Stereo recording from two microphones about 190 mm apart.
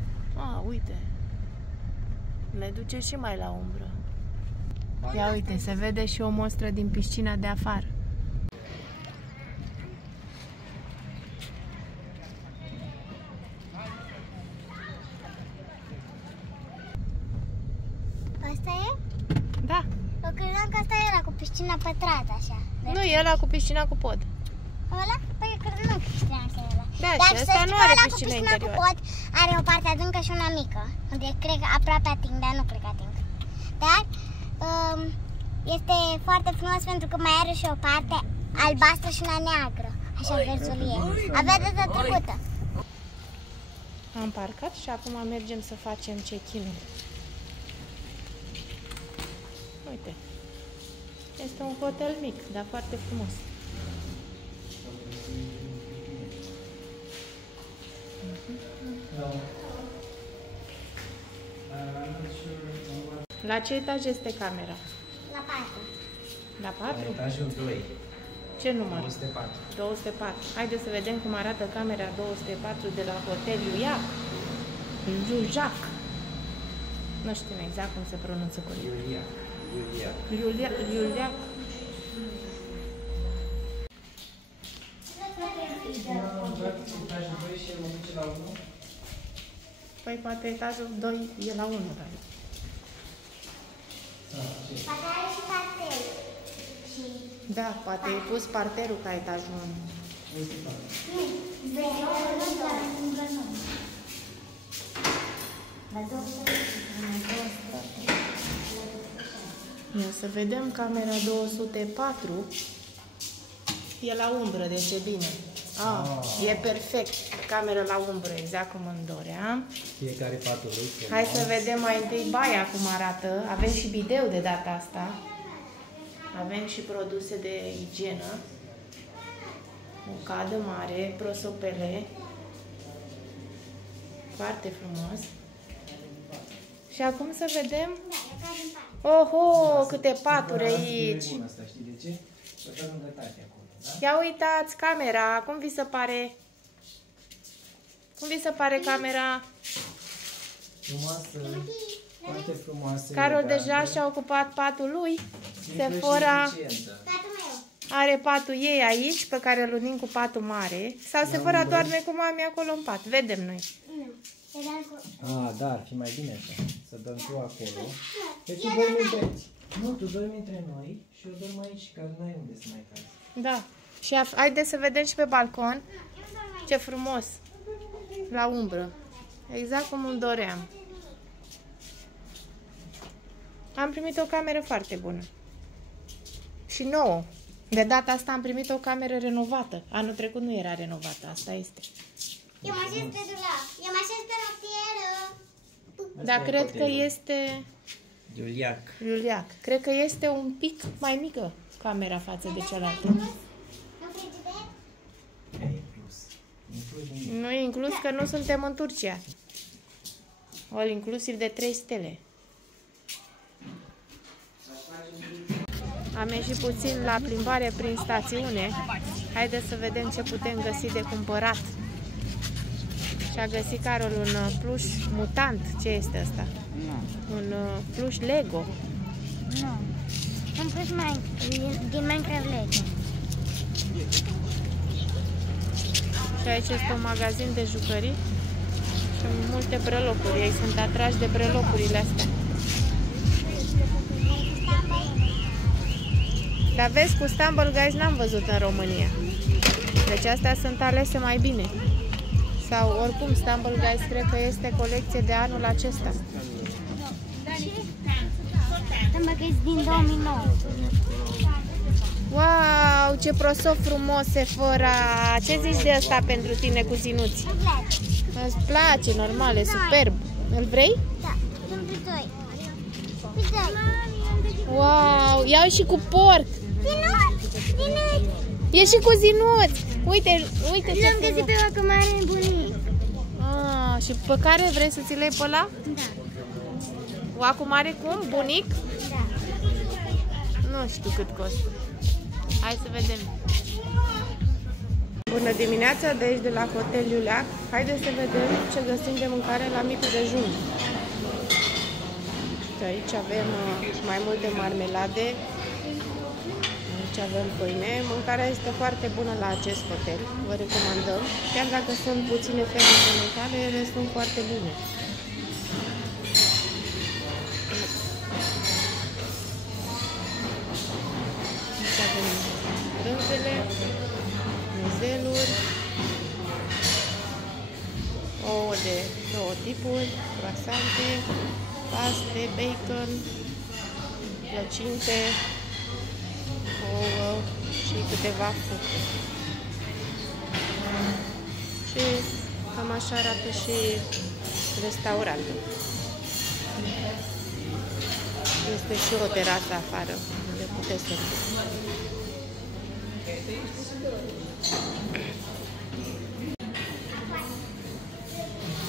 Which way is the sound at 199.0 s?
15° right (ahead or behind).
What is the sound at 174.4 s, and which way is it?
A woman's voice, 15° right (ahead or behind).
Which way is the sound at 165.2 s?
35° left (ahead or behind).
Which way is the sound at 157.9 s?
Centre (ahead or behind).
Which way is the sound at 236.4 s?
10° right (ahead or behind).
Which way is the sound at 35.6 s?
10° left (ahead or behind).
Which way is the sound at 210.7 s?
10° right (ahead or behind).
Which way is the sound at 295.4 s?
10° left (ahead or behind).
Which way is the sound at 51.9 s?
Centre (ahead or behind).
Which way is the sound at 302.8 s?
Centre (ahead or behind).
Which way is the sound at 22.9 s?
5° right (ahead or behind).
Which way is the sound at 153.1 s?
5° right (ahead or behind).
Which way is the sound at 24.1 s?
5° right (ahead or behind).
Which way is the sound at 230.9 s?
5° left (ahead or behind).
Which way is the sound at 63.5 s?
Centre (ahead or behind).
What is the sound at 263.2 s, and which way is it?
Music, 20° right (ahead or behind).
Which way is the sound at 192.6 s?
50° right (ahead or behind).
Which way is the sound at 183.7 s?
Centre (ahead or behind).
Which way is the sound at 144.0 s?
10° right (ahead or behind).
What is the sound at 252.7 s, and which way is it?
Speech, 20° right (ahead or behind).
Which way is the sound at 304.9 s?
Centre (ahead or behind).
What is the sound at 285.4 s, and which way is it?
Music, 10° right (ahead or behind).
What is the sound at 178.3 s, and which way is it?
A woman's voice, 20° right (ahead or behind).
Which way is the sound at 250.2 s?
10° right (ahead or behind).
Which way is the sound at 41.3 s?
Centre (ahead or behind).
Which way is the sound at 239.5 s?
5° right (ahead or behind).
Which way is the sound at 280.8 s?
65° right (ahead or behind).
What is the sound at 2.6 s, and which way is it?
Speech, 10° right (ahead or behind).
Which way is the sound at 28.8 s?
15° left (ahead or behind).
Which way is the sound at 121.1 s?
10° right (ahead or behind).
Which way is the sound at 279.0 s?
10° right (ahead or behind).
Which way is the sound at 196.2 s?
30° right (ahead or behind).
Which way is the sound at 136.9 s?
10° right (ahead or behind).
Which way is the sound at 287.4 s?
10° right (ahead or behind).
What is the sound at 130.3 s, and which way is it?
A woman's voice, 5° right (ahead or behind).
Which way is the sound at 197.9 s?
10° right (ahead or behind).